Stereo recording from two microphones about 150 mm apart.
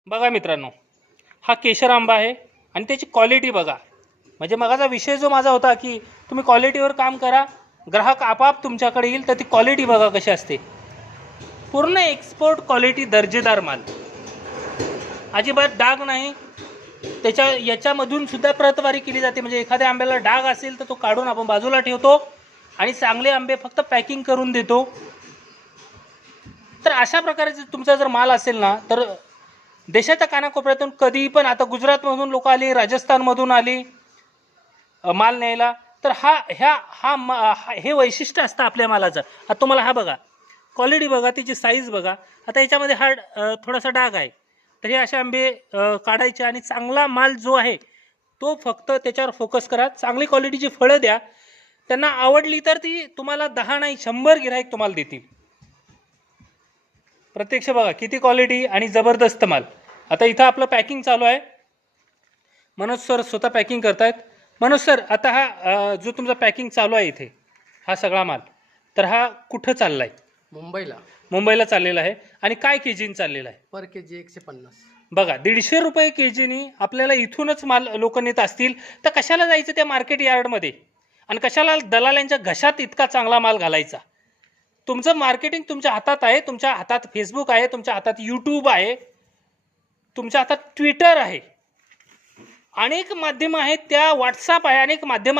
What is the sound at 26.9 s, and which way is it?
Speech, 20° left (ahead or behind).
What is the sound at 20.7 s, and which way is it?
A woman's voice, 25° left (ahead or behind).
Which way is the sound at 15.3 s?
Centre (ahead or behind).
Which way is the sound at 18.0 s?
5° left (ahead or behind).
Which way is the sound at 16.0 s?
25° left (ahead or behind).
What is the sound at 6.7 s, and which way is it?
A man's voice, 5° left (ahead or behind).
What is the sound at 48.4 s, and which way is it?
Speech, 10° left (ahead or behind).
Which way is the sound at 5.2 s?
25° left (ahead or behind).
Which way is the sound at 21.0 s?
10° left (ahead or behind).